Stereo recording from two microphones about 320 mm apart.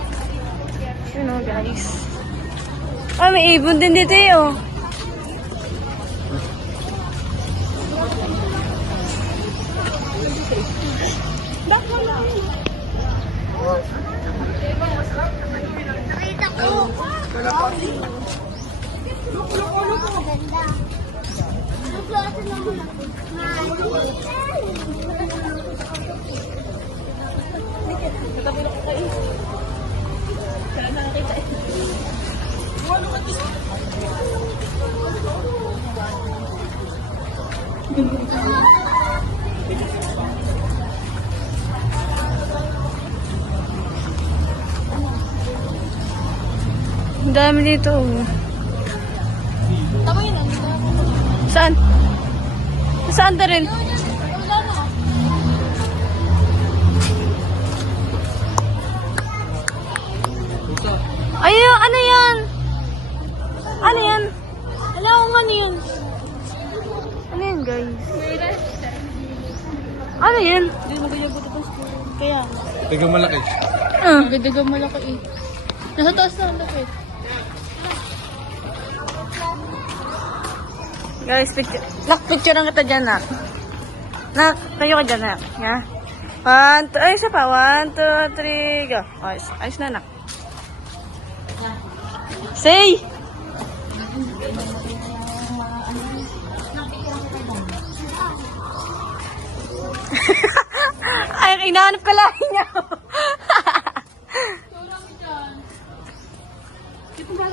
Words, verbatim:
Yun o, guys. Ah, may ibon din dito eh, oh. Nakita ko. Maganda. Nagluto naman ako. Natabi na ko kayo. Kaya nakakita eh. Walo ka dito. Ang dami dito. Tama yun. Saan? Saan na rin? Ay, ano yan? Ano yan? Alam ko ano yan? Ano yan, guys? Ano yan? Hindi, maganda po ito. Kaya. Dagang malaki. Ah. Dagang malaki eh. Nasa taas na ang laki. Guys, picture. Nak, picture lang kita dyan, nak. Nak, tayo ka dyan, nak. Ya. One, two, ay, isa pa. One, two, three, go. Ayos, ayos na, nak. Say! Ay, inahanap ka lang niya.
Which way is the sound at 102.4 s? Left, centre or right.
Centre.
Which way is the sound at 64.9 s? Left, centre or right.
Centre.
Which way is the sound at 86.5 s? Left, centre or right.
Centre.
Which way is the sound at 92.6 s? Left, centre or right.
Centre.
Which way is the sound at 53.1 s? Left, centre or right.
Centre.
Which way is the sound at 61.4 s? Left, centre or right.
Centre.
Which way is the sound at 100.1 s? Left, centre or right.
Centre.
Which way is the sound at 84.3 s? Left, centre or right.
Centre.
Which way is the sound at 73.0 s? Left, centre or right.
Centre.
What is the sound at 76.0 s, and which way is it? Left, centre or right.
A woman's voice, left.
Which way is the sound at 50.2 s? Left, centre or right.
Centre.